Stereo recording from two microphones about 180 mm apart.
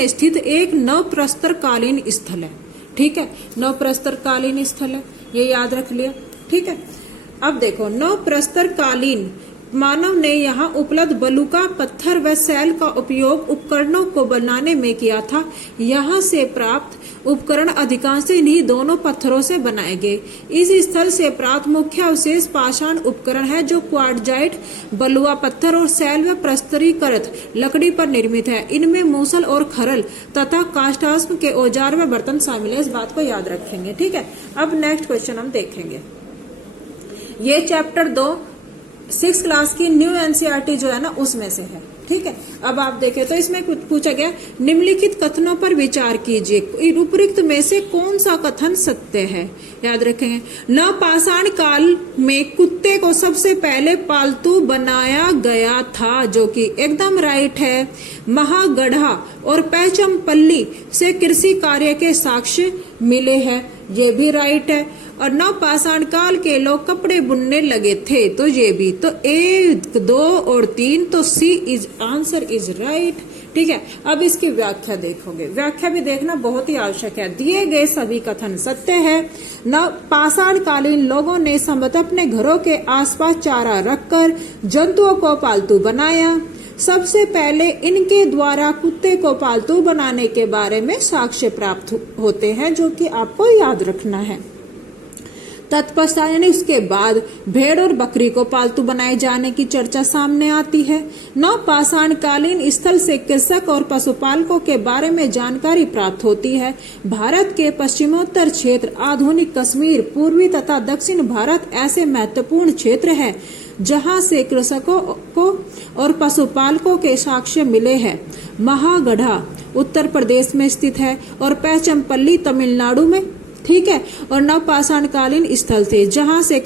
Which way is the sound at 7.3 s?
20° right (ahead or behind).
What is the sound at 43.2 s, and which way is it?
A woman's voice, 35° right (ahead or behind).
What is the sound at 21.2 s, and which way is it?
A woman's voice, 45° right (ahead or behind).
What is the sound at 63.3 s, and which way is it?
A woman's voice, 25° right (ahead or behind).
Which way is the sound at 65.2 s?
50° right (ahead or behind).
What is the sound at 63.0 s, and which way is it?
A woman's voice, 25° right (ahead or behind).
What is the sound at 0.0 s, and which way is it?
A woman's voice, 55° right (ahead or behind).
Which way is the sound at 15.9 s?
35° right (ahead or behind).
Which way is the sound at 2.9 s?
35° right (ahead or behind).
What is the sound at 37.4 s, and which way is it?
A woman's voice, 10° right (ahead or behind).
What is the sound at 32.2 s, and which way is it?
A woman's voice, 30° right (ahead or behind).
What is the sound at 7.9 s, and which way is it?
A woman's voice, 30° right (ahead or behind).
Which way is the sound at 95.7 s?
25° right (ahead or behind).